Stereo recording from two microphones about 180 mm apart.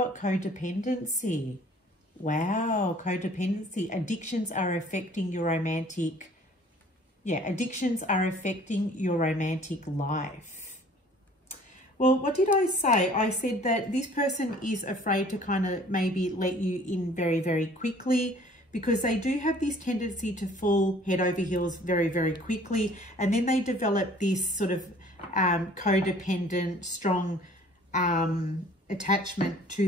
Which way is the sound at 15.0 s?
45° left (ahead or behind).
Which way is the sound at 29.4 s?
40° left (ahead or behind).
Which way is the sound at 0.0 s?
45° left (ahead or behind).